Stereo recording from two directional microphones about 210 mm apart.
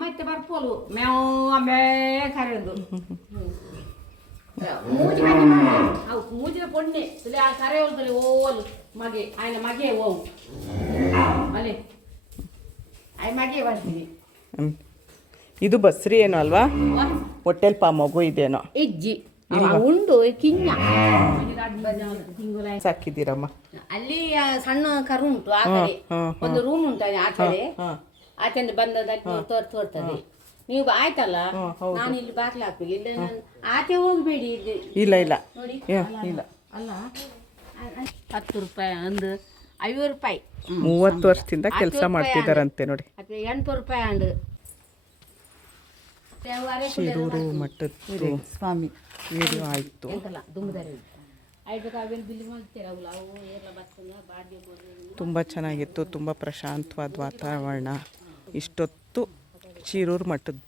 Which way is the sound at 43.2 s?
5° right (ahead or behind).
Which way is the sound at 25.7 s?
10° left (ahead or behind).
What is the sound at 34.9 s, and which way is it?
Speech, 10° left (ahead or behind).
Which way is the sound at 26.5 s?
20° left (ahead or behind).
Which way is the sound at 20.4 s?
30° right (ahead or behind).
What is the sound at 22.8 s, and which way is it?
Speech, 10° left (ahead or behind).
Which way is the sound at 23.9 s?
45° left (ahead or behind).